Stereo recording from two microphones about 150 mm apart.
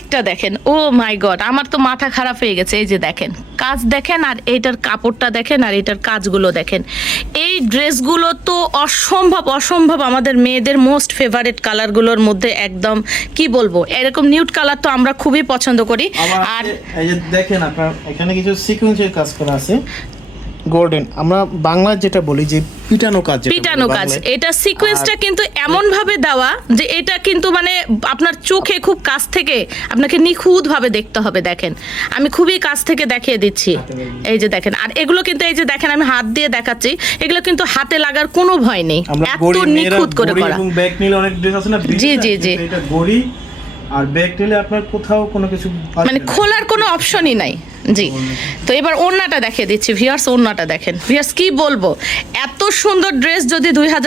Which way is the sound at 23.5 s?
5° left (ahead or behind).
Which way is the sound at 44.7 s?
10° left (ahead or behind).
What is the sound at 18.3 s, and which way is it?
Speech, 35° left (ahead or behind).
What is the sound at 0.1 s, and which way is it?
A woman's voice, 5° left (ahead or behind).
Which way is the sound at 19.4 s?
10° left (ahead or behind).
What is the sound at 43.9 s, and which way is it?
A man's voice, 25° left (ahead or behind).